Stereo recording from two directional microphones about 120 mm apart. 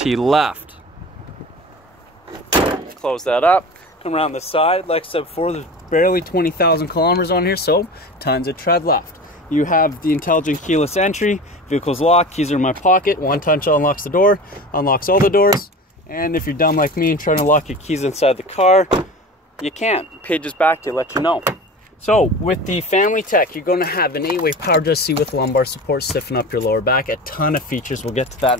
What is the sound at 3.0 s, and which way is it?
Speech, 5° left (ahead or behind).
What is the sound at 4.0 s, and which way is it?
Speech, 60° left (ahead or behind).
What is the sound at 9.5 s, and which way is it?
Speech, 90° left.